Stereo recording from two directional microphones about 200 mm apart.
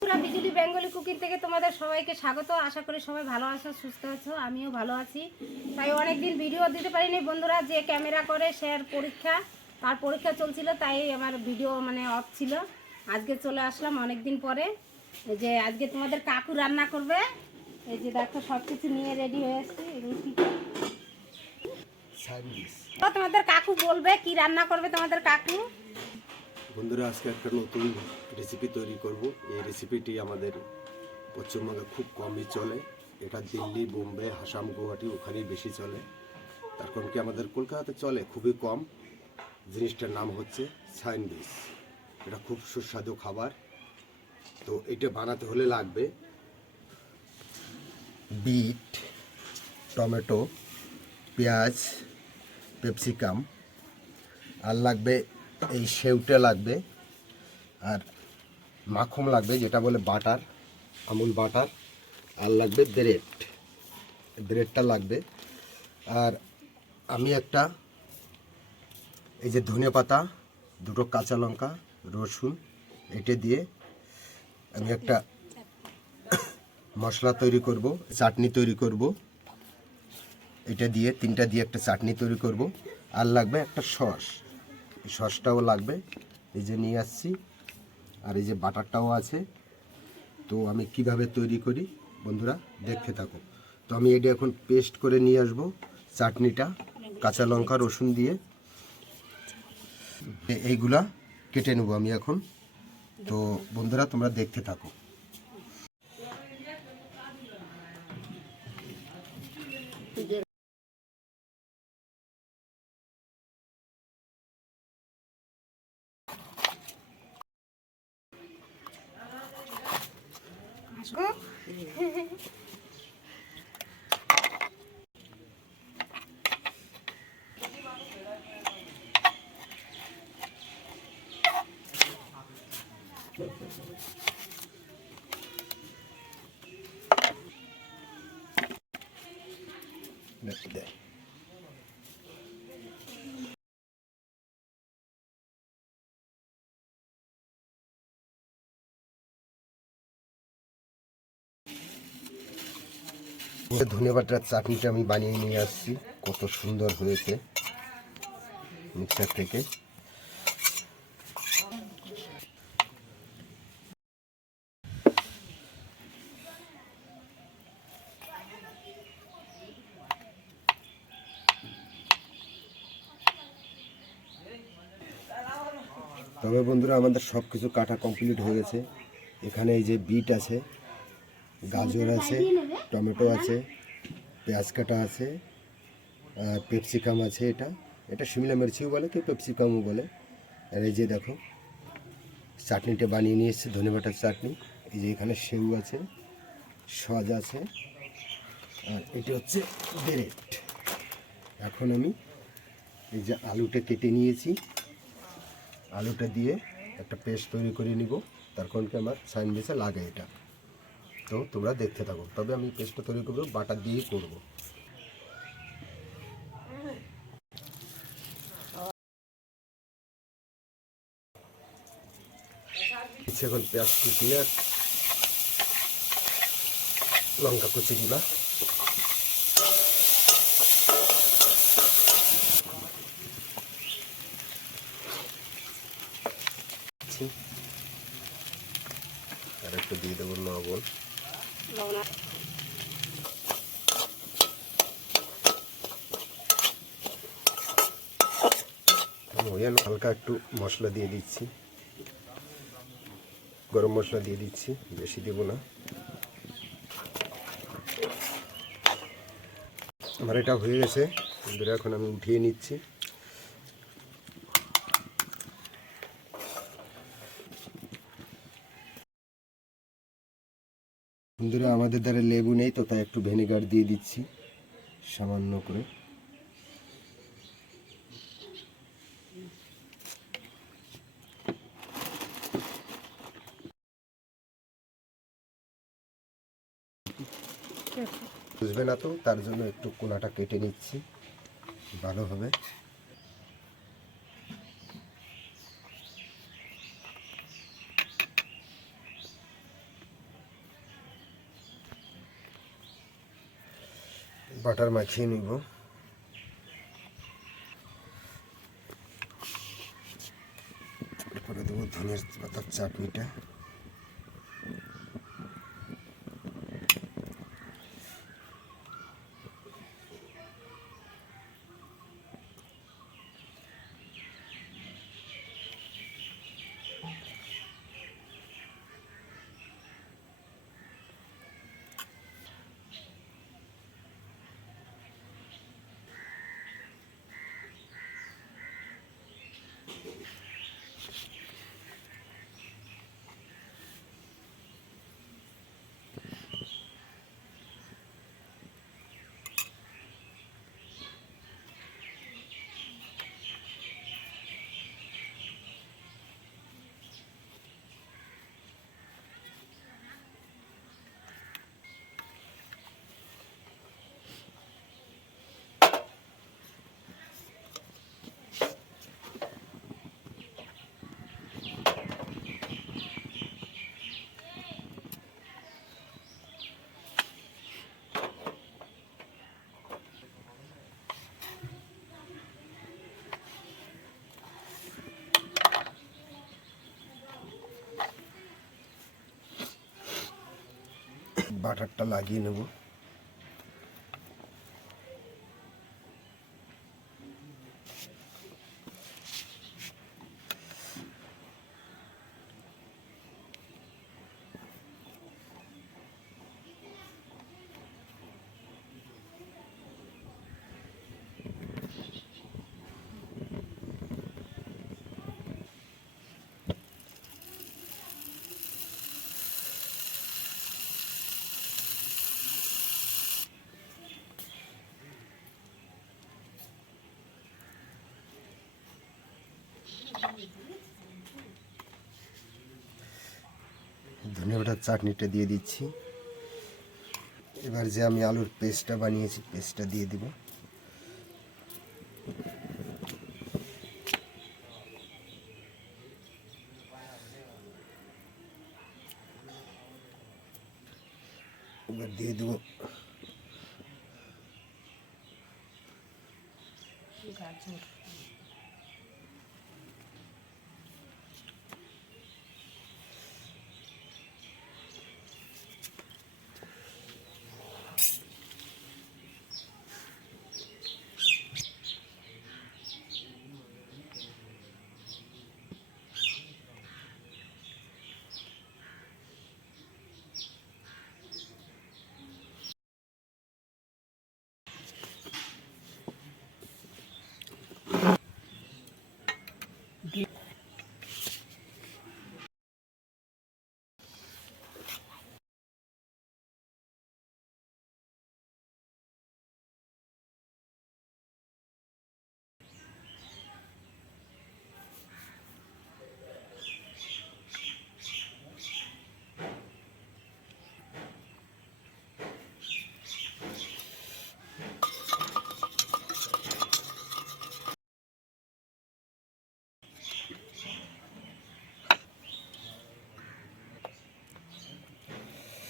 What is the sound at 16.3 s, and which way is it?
A woman's voice, 10° left (ahead or behind).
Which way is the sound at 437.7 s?
20° left (ahead or behind).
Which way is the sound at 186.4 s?
40° left (ahead or behind).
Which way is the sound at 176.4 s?
35° left (ahead or behind).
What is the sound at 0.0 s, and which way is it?
Speech, 15° left (ahead or behind).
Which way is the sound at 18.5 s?
10° left (ahead or behind).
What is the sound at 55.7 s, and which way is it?
Speech, 20° left (ahead or behind).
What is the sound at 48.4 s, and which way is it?
Speech, 20° left (ahead or behind).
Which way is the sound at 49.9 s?
10° left (ahead or behind).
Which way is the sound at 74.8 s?
15° left (ahead or behind).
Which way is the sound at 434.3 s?
20° left (ahead or behind).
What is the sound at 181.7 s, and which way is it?
Speech, 40° left (ahead or behind).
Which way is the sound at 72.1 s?
15° left (ahead or behind).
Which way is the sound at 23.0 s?
Centre (ahead or behind).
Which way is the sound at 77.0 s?
15° left (ahead or behind).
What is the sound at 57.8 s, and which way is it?
Speech, 15° left (ahead or behind).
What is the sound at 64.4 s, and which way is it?
Speech, 40° left (ahead or behind).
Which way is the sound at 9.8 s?
20° left (ahead or behind).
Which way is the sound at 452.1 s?
20° left (ahead or behind).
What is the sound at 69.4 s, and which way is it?
Speech, 20° left (ahead or behind).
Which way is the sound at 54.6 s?
5° left (ahead or behind).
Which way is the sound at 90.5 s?
25° left (ahead or behind).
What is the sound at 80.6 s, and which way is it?
Speech, 5° left (ahead or behind).